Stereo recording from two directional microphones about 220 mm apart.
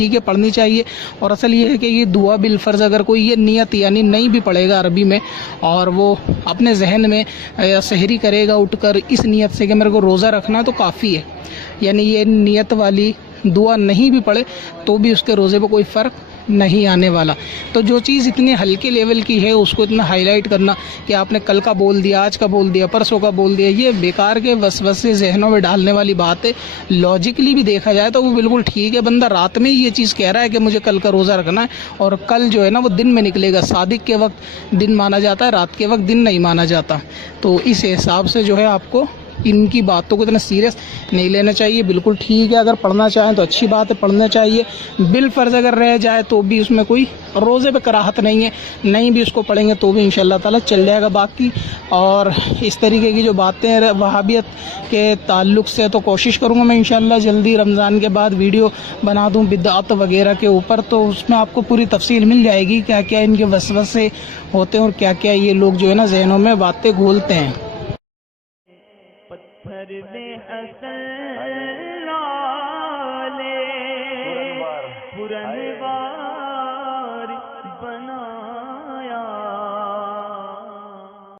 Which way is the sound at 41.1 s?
40° left (ahead or behind).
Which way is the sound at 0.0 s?
45° left (ahead or behind).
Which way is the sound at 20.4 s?
45° left (ahead or behind).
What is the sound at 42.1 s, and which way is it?
A man's voice, 25° left (ahead or behind).